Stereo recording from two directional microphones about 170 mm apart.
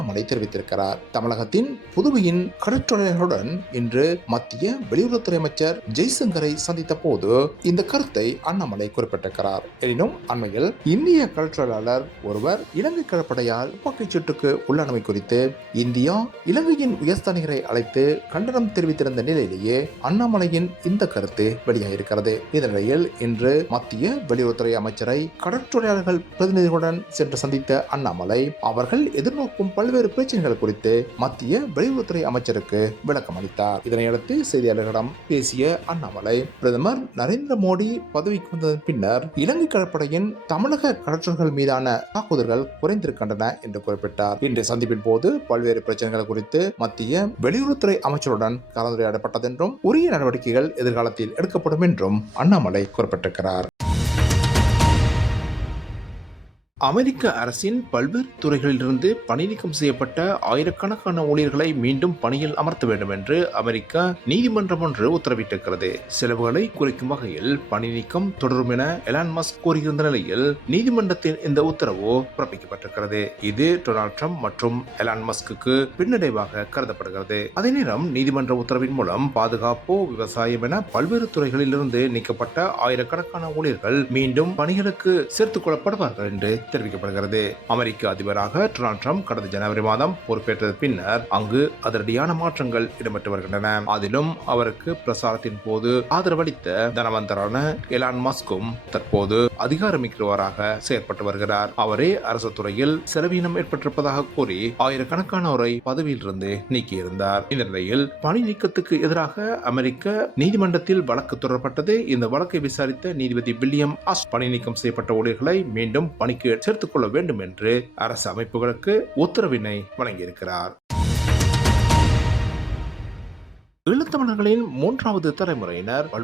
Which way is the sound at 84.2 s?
15° right (ahead or behind).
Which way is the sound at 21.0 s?
20° right (ahead or behind).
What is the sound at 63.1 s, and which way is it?
Speech, 10° right (ahead or behind).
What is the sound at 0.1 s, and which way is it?
Speech, 25° right (ahead or behind).